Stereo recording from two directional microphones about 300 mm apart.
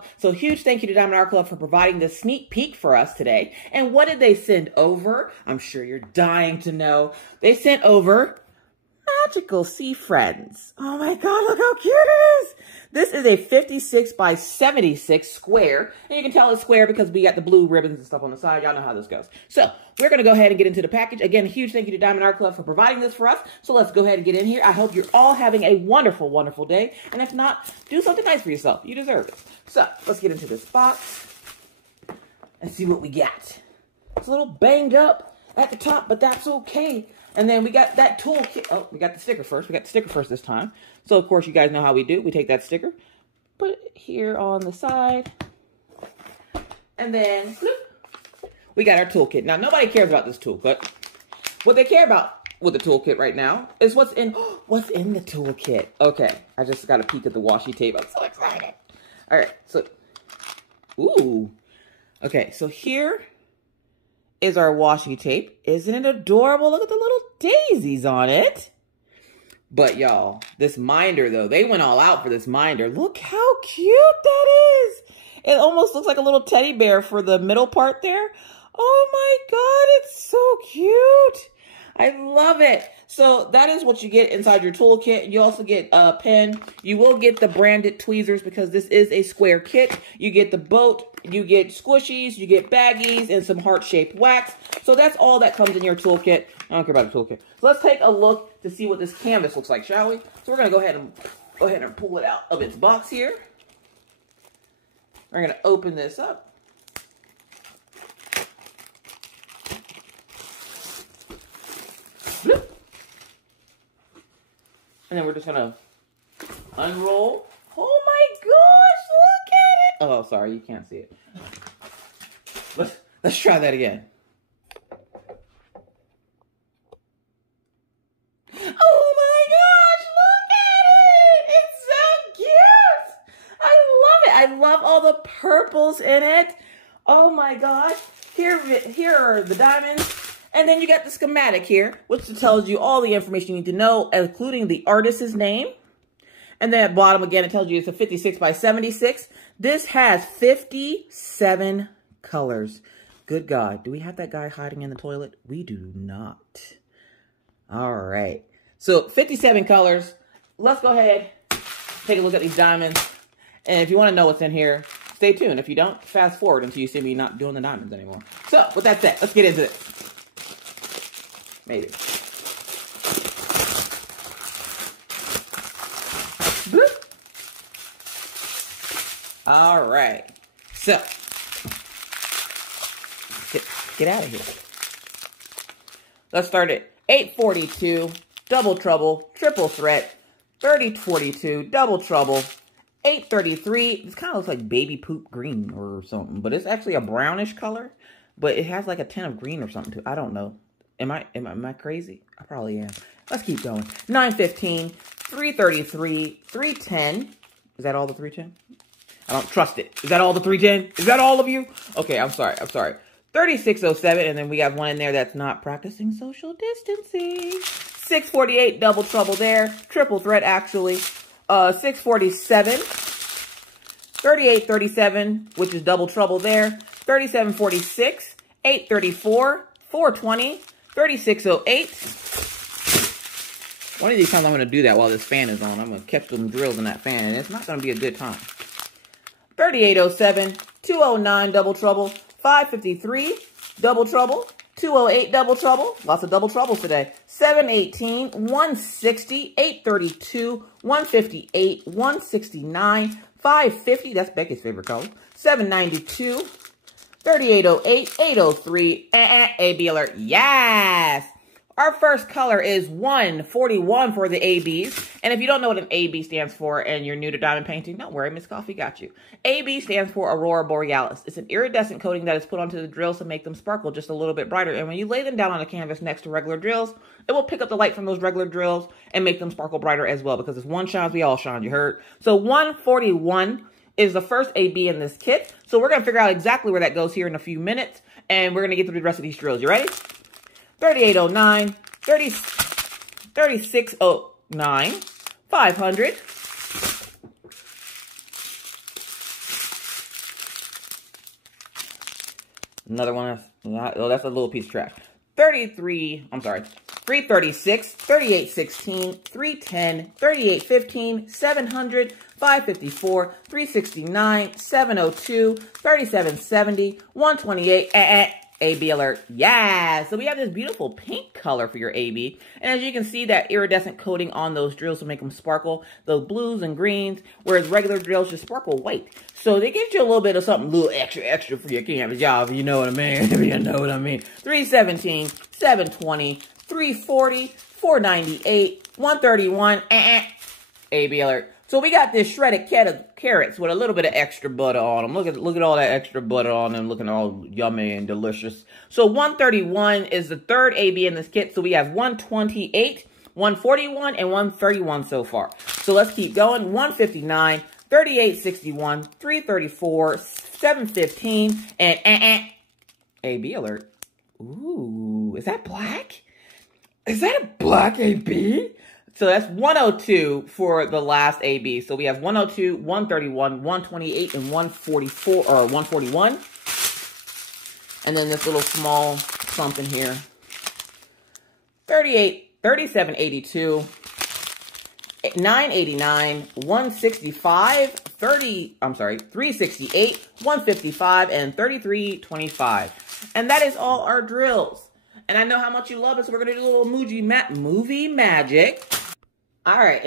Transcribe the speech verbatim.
So huge thank you to Diamond Art Club for providing this sneak peek for us today. And what did they send over? I'm sure you're dying to know. They sent over Magical Sea Friends. Oh my God, look how cute it is. This is a fifty-six by seventy-six square. And you can tell it's square because we got the blue ribbons and stuff on the side. Y'all know how this goes. So we're going to go ahead and get into the package. Again, a huge thank you to Diamond Art Club for providing this for us. So let's go ahead and get in here. I hope you're all having a wonderful, wonderful day. And if not, do something nice for yourself. You deserve it. So let's get into this box and see what we got. It's a little banged up at the top, but that's okay. And then we got that tool kit. Oh, we got the sticker first. We got the sticker first this time. So, of course, you guys know how we do. We take that sticker, put it here on the side, and then whoop, we got our toolkit. Now, nobody cares about this tool, but what they care about with the toolkit right now is what's in what's in the toolkit. Okay, I just got a peek at the washi tape. I'm so excited. All right, so, ooh. Okay, so here is our washi tape. Isn't it adorable? Look at the little daisies on it. But y'all, this minder though, they went all out for this minder. Look how cute that is. It almost looks like a little teddy bear for the middle part there. Oh my God, it's so cute. I love it. So that is what you get inside your toolkit. You also get a pen. You will get the branded tweezers because this is a square kit. You get the boat. You get squishies, you get baggies, and some heart-shaped wax. So that's all that comes in your toolkit. I don't care about the toolkit. So let's take a look to see what this canvas looks like, shall we? So we're going to go ahead and go ahead and pull it out of its box here. We're going to open this up. Bloop. And then we're just going to unroll. Oh my gosh, look at it. Oh, sorry, you can't see it. Let's, let's try that again. Oh my gosh, look at it. It's so cute. I love it. I love all the purples in it. Oh my gosh. Here, here are the diamonds. And then you got the schematic here, which tells you all the information you need to know, including the artist's name. And then at the bottom, again, it tells you it's a fifty-six by seventy-six. This has fifty-seven colors. Good God. Do we have that guy hiding in the toilet? We do not. All right. So fifty-seven colors. Let's go ahead, take a look at these diamonds. And if you want to know what's in here, stay tuned. If you don't, fast forward until you see me not doing the diamonds anymore. So with that said, let's get into this. Maybe. All right, so get, get out of here. Let's start at eight forty-two, double trouble, triple threat, thirty forty-two, double trouble, eight thirty-three. This kind of looks like baby poop green or something, but it's actually a brownish color, but it has like a tint of green or something too. I don't know. Am I, am I, am I crazy? I probably am. Let's keep going. nine fifteen, three thirty-three, three ten. Is that all the three ten? I don't trust it. Is that all the three ten? Is that all of you? Okay, I'm sorry. I'm sorry. thirty-six oh seven, and then we have one in there that's not practicing social distancing. six forty-eight, double trouble there. Triple threat, actually. Uh, six forty-seven. thirty-eight thirty-seven, which is double trouble there. thirty-seven forty-six. eight thirty-four. four twenty. thirty-six oh eight. One of these times I'm going to do that while this fan is on. I'm going to catch some drills in that fan, and it's not going to be a good time. thirty-eight oh seven. two oh nine, double trouble. five fifty-three, double trouble. two oh eight, double trouble. Lots of double troubles today. seven eighteen, one sixty, eight thirty-two, one fifty-eight, one sixty-nine, five fifty. That's Becky's favorite color. seven ninety-two, thirty-eight oh eight, eight oh three, eh, eh, A B alert. Yes! Our first color is one forty-one for the A Bs. And if you don't know what an A B stands for and you're new to diamond painting, don't worry, Miss Coffee got you. A B stands for Aurora Borealis. It's an iridescent coating that is put onto the drills to make them sparkle just a little bit brighter. And when you lay them down on a canvas next to regular drills, it will pick up the light from those regular drills and make them sparkle brighter as well. Because if one shines, we all shine, you heard? So one forty-one is the first A B in this kit. So we're going to figure out exactly where that goes here in a few minutes. And we're going to get through the rest of these drills. You ready? thirty-eight oh nine, thirty, thirty-six oh nine, five hundred, another one, that's, oh, that's a little piece of trash, thirty-three, I'm sorry, three thirty-six, thirty-eight sixteen, three ten, thirty-eight fifteen, seven hundred, five fifty-four, three sixty-nine, seven oh two, thirty-seven seventy, one twenty-eight, eh, eh. A B alert. Yeah. So we have this beautiful pink color for your A B. And as you can see, that iridescent coating on those drills to make them sparkle. Those blues and greens, whereas regular drills just sparkle white. So they give you a little bit of something, a little extra, extra for your canvas, y'all, if you know what I mean. If you know what I mean. three seventeen, seven twenty, three forty, four ninety-eight, one thirty-one, eh, eh. A B alert. So we got this shredded carrots with a little bit of extra butter on them. Look at look at all that extra butter on them, looking all yummy and delicious. So one thirty-one is the third A B in this kit. So we have one twenty-eight, one forty-one, and one thirty-one so far. So let's keep going. one fifty-nine, thirty-eight sixty-one, three thirty-four, seven fifteen, and eh, eh. A B alert. Ooh, is that black? Is that a black A B? So that's one oh two for the last A B. So we have one oh two, one thirty-one, one twenty-eight, and one forty-four, or one forty-one. And then this little small something here. thirty-eight, thirty-seven eighty-two, nine eighty-nine, one sixty-five, thirty, I'm sorry, three sixty-eight, one fifty-five, and thirty-three twenty-five. And that is all our drills. And I know how much you love it, so we're going to do a little movie, ma movie magic. All right.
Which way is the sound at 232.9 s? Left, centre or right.
Centre.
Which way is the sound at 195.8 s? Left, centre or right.
Centre.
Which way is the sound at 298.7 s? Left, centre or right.
Centre.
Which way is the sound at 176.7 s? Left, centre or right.
Right.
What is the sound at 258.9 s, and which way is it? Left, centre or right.
Speech, centre.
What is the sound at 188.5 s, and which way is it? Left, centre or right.
Speech, centre.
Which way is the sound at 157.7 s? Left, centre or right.
Centre.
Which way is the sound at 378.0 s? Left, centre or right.
Centre.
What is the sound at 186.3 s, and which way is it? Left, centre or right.
Speech, centre.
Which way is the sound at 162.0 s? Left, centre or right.
Right.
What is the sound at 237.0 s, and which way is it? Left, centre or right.
Speech, centre.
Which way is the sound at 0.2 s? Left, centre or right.
Right.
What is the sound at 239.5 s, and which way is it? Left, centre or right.
Speech, centre.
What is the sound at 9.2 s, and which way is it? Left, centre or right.
A woman's voice, centre.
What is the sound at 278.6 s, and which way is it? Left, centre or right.
Speech, centre.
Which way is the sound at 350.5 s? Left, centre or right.
Right.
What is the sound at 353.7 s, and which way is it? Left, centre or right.
Speech, right.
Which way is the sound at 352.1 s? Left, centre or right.
Right.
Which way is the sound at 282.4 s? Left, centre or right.
Centre.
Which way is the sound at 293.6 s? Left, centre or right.
Centre.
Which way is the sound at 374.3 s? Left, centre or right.
Left.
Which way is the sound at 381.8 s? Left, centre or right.
Centre.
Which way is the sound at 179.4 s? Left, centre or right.
Right.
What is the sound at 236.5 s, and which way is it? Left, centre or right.
Speech, centre.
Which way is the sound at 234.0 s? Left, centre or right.
Right.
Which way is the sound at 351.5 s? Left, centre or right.
Centre.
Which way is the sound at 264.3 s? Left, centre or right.
Right.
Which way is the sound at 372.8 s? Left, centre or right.
Centre.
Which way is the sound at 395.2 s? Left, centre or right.
Right.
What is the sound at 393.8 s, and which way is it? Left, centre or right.
Speech, centre.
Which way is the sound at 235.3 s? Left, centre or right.
Right.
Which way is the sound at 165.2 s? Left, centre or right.
Right.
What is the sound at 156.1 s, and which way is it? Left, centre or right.
Speech, centre.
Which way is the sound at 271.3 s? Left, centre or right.
Right.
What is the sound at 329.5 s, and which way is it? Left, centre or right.
Speech, centre.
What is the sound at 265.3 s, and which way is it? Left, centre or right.
Speech, right.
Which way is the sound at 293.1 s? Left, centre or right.
Centre.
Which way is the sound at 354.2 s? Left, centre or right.
Centre.